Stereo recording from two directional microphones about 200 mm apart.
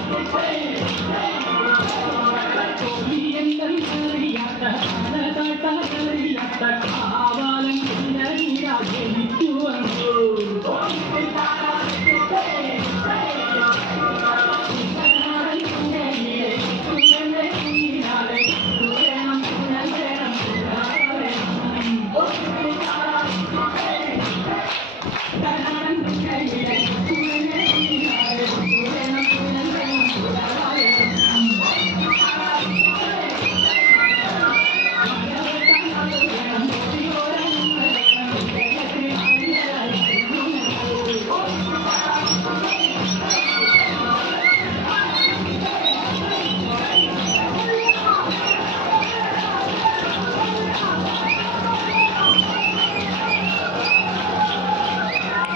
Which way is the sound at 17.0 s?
55° left (ahead or behind).